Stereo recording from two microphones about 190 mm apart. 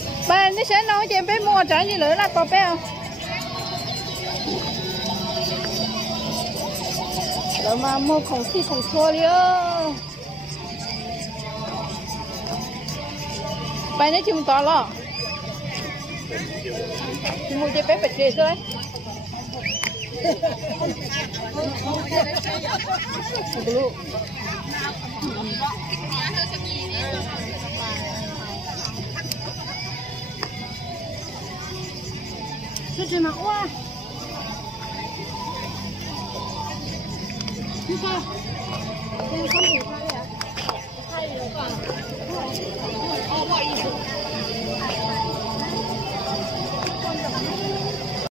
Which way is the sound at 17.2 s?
10° right (ahead or behind).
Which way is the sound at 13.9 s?
Centre (ahead or behind).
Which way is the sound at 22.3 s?
60° left (ahead or behind).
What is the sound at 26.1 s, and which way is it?
Speech, 5° left (ahead or behind).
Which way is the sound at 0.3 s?
5° right (ahead or behind).